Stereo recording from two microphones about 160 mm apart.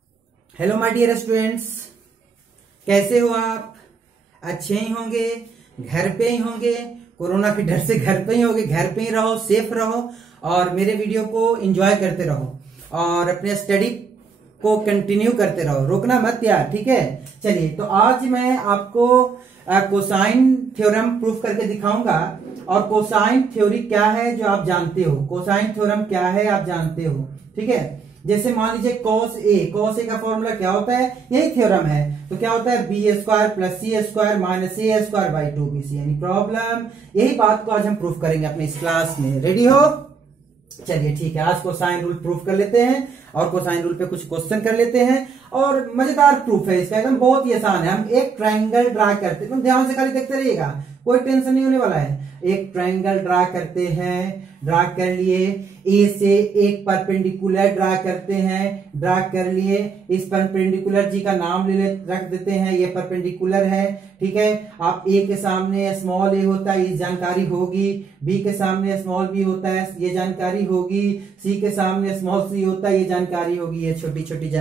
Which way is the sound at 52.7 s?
5° right (ahead or behind).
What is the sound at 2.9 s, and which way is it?
Speech, centre (ahead or behind).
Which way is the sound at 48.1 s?
5° right (ahead or behind).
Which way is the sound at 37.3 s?
10° right (ahead or behind).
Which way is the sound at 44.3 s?
5° right (ahead or behind).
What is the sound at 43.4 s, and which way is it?
Speech, 10° left (ahead or behind).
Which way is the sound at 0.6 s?
10° right (ahead or behind).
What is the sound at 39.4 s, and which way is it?
Speech, 25° left (ahead or behind).